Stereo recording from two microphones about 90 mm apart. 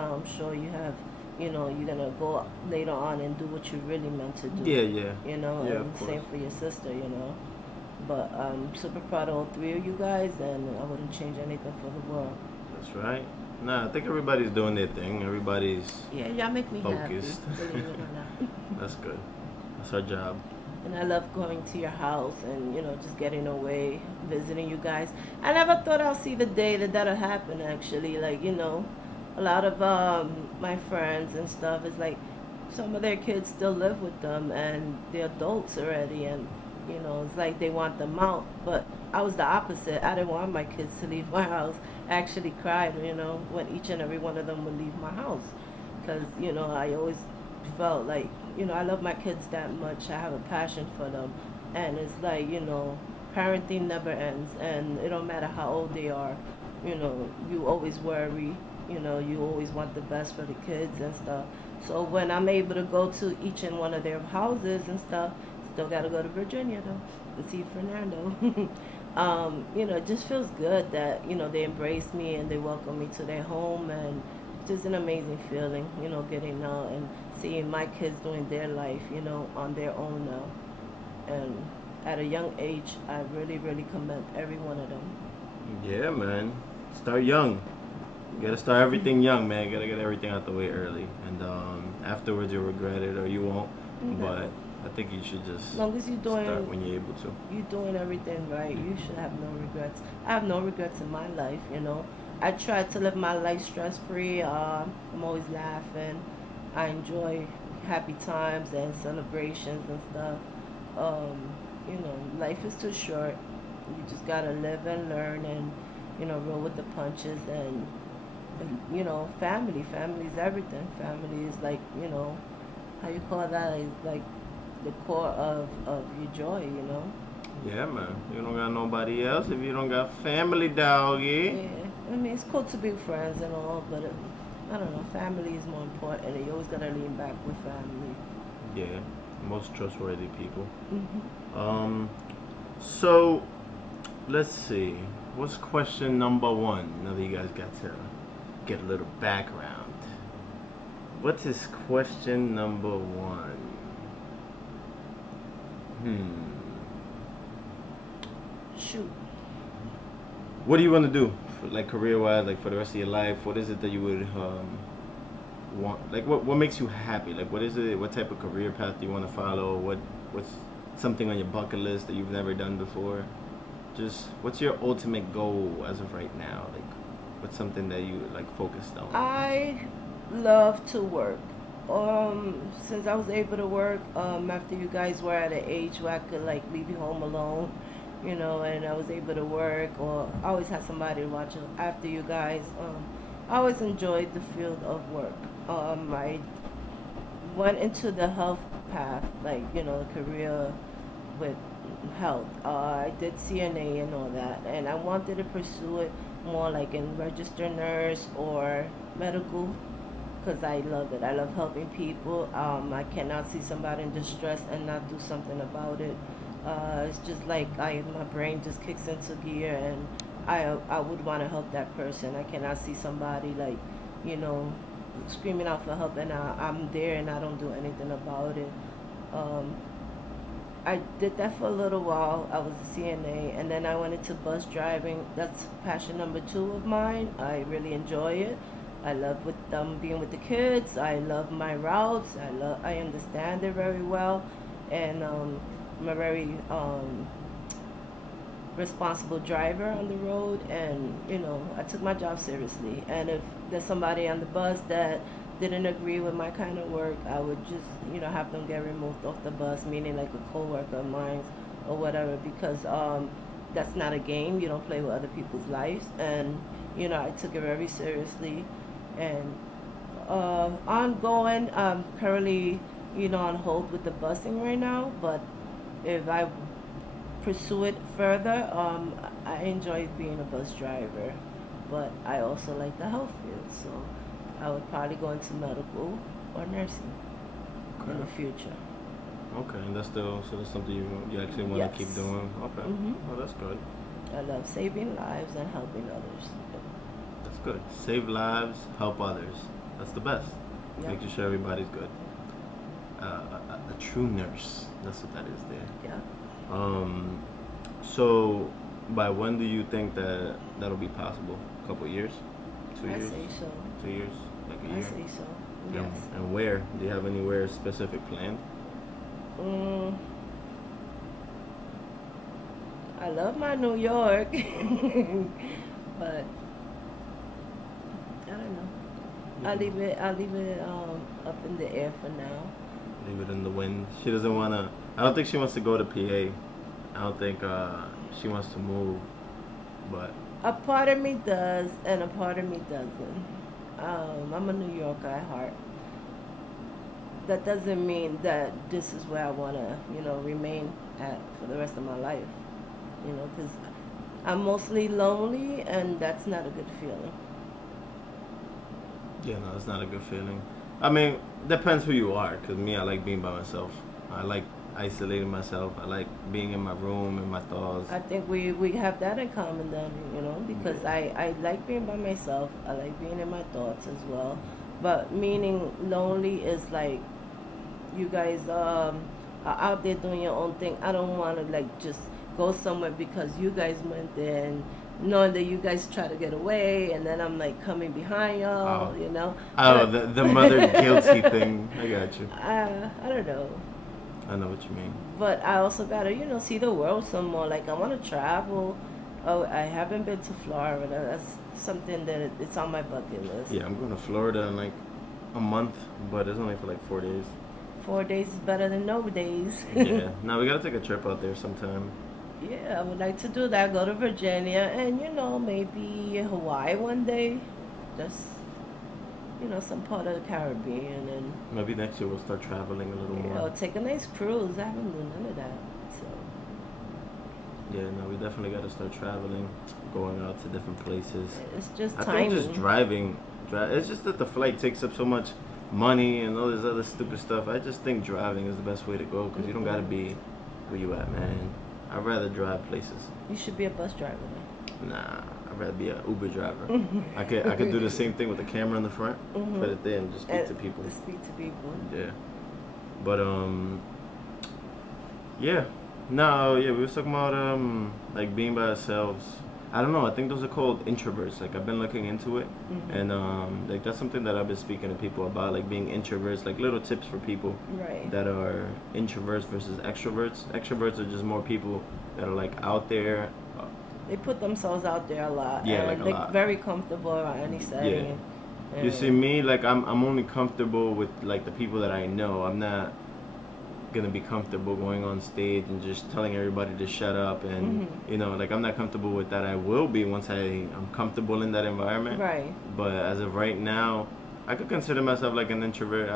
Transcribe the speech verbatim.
I'm sure you have, you know, you're gonna go later on and do what you really meant to do. Yeah, yeah. You know, yeah, and same for your sister, you know. But I'm super proud of all three of you guys, and I wouldn't change anything for the world. That's right. Nah, I think everybody's doing their thing. Everybody's yeah, y'all make me focused. Happy. That's good. That's our job. And I love going to your house and, you know, just getting away, visiting you guys. I never thought I'll see the day that that'll happen, actually. Like, you know, a lot of um, my friends and stuff is like, some of their kids still live with them and they're adults already, and, you know, it's like they want them out. But I was the opposite. I didn't want my kids to leave my house. I actually cried, you know, when each and every one of them would leave my house. Because, you know, I always felt like, you know, I love my kids that much. I have a passion for them. And it's like, you know, parenting never ends. And it don't matter how old they are. You know, you always worry. You know, you always want the best for the kids and stuff. So when I'm able to go to each and one of their houses and stuff, still got to go to Virginia, though, and see Fernando. um, you know, it just feels good that, you know, they embrace me and they welcome me to their home. And it's just an amazing feeling, you know, getting out and seeing my kids doing their life, you know, on their own now. And at a young age, I really, really commend every one of them. Yeah, man. Start young. You gotta start everything young, man. You gotta get everything out the way early. And um, afterwards you'll regret it or you won't. Mm-hmm. But I think you should just as long as you're doing, start when you're able to. You're doing everything right. You should have no regrets. I have no regrets in my life, you know. I try to live my life stress-free. Uh, I'm always laughing. I enjoy happy times and celebrations and stuff. Um, you know, life is too short. You just gotta live and learn and, you know, roll with the punches. And, and you know, family. Family is everything. Family is like, you know, how you call that? It's like the core of, of your joy, you know? Yeah, man. You don't got nobody else if you don't got family, doggy. Yeah. I mean, it's cool to be friends and all, but it, I don't know, family is more important, and you always gotta lean back with family. Yeah, most trustworthy people. Mm-hmm. Um, so, let's see. What's question number one? Now that you guys got to get a little background. What is question number one? Hmm. Shoot. What do you want to do, for, like career-wise, like for the rest of your life? What is it that you would um, want? Like, what what makes you happy? Like, what is it? What type of career path do you want to follow? What what's something on your bucket list that you've never done before? Just what's your ultimate goal as of right now? Like, what's something that you like focused on? I love to work. Um, since I was able to work, um, after you guys were at an age where I could like leave you home alone. You know, and I was able to work, or I always had somebody to watch after you guys. Um, I always enjoyed the field of work. Um, I went into the health path, like, you know, career with health. Uh, I did C N A and all that, and I wanted to pursue it more like in registered nurse or medical, because I love it. I love helping people. Um, I cannot see somebody in distress and not do something about it. Uh, it's just like I, my brain just kicks into gear, and I I would want to help that person. I cannot see somebody like, you know, screaming out for help, and I, I'm there and I don't do anything about it. Um, I did that for a little while. I was a C N A, and then I went into bus driving. That's passion number two of mine. I really enjoy it. I love with um, being with the kids. I love my routes. I love. I understand it very well, and um, I'm a very um, responsible driver on the road, and you know, I took my job seriously. And if there's somebody on the bus that didn't agree with my kind of work, I would just, you know, have them get removed off the bus, meaning like a co-worker of mine or whatever, because um, that's not a game. You don't play with other people's lives. And you know, I took it very seriously. And uh, ongoing, I'm currently, you know, on hold with the busing right now, but if I pursue it further, um, I enjoy being a bus driver, but I also like the health field, so I would probably go into medical or nursing okay. in the future. Okay, and that's still, so that's something you, you actually want yes. to keep doing? Okay, mm-hmm. Oh, that's good. I love saving lives and helping others. That's good. Save lives, help others. That's the best. Yep. Making sure everybody's good. Uh, a, a true nurse. That's what that is there. Yeah. Um, so by when do you think that that'll be possible? A couple of years? Two I years? I say so. Two years? Like a year? I say so. Yes. And, and where? Do you have anywhere specific planned? Um, I love my New York, but I don't know. Yeah. I'll leave it. I'll leave it um, up in the air for now. Leave it in the wind. She doesn't want to. I don't think she wants to go to P A. I don't think uh, she wants to move. But a part of me does, and a part of me doesn't. Um, I'm a New Yorker at heart. That doesn't mean that this is where I want to, you know, remain at for the rest of my life. You know, because I'm mostly lonely, and that's not a good feeling. Yeah, no, it's not a good feeling. I mean, depends who you are, because me, I like being by myself. I like isolating myself. I like being in my room and my thoughts. I think we, we have that in common then, you know, because yeah. I, I like being by myself. I like being in my thoughts as well. But meaning lonely is like you guys um, are out there doing your own thing. I don't want to like just go somewhere because you guys went there and knowing that you guys try to get away, and then I'm like coming behind y'all, oh. you know. Oh, the, the mother guilty thing. I got you. Uh, I don't know. I know what you mean. But I also gotta, you know, see the world some more. Like I want to travel. Oh, I haven't been to Florida. That's something that it, it's on my bucket list. Yeah, I'm going to Florida in like a month, but it's only for like four days. Four days is better than no days. Yeah. Now we gotta take a trip out there sometime. Yeah, I would like to do that. Go to Virginia and, you know, maybe Hawaii one day. Just, you know, some part of the Caribbean. And maybe next year we'll start traveling a little yeah, more. Take a nice cruise. I haven't done none of that. So. Yeah, no, we definitely got to start traveling, going out to different places. It's just I timing. think just driving, dri it's just that the flight takes up so much money and all this other stupid stuff. I just think driving is the best way to go because mm-hmm. you don't got to be where you at, man. I'd rather drive places. You should be a bus driver, man. Nah, I'd rather be an Uber driver. I could I could do the same thing with a camera in the front, mm-hmm. put it there and just speak and to people. Just speak to people. Yeah. But um yeah. No, yeah, we were talking about um like being by ourselves. I don't know, I think those are called introverts. Like I've been looking into it mm-hmm. and um like that's something that I've been speaking to people about, like being introverts, like little tips for people right. that are introverts versus extroverts. Extroverts are just more people that are like out there. They put themselves out there a lot. Yeah, and like a they're lot. very comfortable around any setting. Yeah. You see me, like I'm I'm only comfortable with like the people that I know. I'm not gonna be comfortable going on stage and just telling everybody to shut up and mm-hmm. you know, like I'm not comfortable with that. I will be once I I'm comfortable in that environment. Right. But as of right now, I could consider myself like an introvert.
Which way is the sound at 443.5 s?
15° right (ahead or behind).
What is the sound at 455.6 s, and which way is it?
Speech, 20° left (ahead or behind).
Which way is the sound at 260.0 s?
15° right (ahead or behind).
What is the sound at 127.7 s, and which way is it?
Speech, 15° left (ahead or behind).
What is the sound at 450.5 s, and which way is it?
Speech, 15° right (ahead or behind).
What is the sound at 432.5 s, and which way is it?
Speech, 15° left (ahead or behind).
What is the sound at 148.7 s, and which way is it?
Speech, 15° left (ahead or behind).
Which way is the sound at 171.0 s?
15° left (ahead or behind).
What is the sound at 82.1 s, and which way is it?
Speech, 15° right (ahead or behind).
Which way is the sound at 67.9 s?
15° right (ahead or behind).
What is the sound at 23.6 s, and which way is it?
Speech, 15° right (ahead or behind).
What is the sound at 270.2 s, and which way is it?
Speech, 15° right (ahead or behind).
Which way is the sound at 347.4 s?
15° right (ahead or behind).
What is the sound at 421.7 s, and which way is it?
Speech, 15° left (ahead or behind).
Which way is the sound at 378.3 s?
15° right (ahead or behind).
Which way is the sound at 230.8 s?
15° right (ahead or behind).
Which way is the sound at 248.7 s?
15° right (ahead or behind).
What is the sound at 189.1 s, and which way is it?
Speech, 15° right (ahead or behind).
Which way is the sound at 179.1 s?
15° right (ahead or behind).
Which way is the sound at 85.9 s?
15° left (ahead or behind).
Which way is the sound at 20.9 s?
15° right (ahead or behind).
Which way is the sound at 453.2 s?
15° left (ahead or behind).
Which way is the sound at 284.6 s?
15° right (ahead or behind).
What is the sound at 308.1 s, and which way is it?
Speech, 20° left (ahead or behind).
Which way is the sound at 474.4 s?
15° right (ahead or behind).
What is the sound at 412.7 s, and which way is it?
Speech, 15° right (ahead or behind).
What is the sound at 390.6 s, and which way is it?
A woman's voice, 15° right (ahead or behind).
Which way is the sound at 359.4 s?
15° left (ahead or behind).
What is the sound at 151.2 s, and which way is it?
Speech, 20° left (ahead or behind).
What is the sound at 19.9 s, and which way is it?
Speech, 15° left (ahead or behind).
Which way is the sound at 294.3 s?
15° right (ahead or behind).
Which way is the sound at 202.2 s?
15° right (ahead or behind).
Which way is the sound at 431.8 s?
15° right (ahead or behind).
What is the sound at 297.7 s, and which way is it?
Speech, 15° left (ahead or behind).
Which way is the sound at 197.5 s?
15° right (ahead or behind).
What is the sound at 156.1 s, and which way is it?
Speech, 15° left (ahead or behind).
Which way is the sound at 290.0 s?
15° left (ahead or behind).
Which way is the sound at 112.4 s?
15° right (ahead or behind).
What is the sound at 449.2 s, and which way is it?
Speech, 10° left (ahead or behind).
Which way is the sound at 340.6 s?
15° right (ahead or behind).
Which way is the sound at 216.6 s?
15° right (ahead or behind).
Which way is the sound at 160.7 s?
15° left (ahead or behind).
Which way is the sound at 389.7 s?
15° left (ahead or behind).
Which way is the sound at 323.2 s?
15° right (ahead or behind).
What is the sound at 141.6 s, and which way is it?
Speech, 20° left (ahead or behind).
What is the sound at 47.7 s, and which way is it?
A man's voice, 15° right (ahead or behind).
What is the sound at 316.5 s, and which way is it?
Speech, 15° left (ahead or behind).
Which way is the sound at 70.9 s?
15° right (ahead or behind).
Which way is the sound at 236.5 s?
15° right (ahead or behind).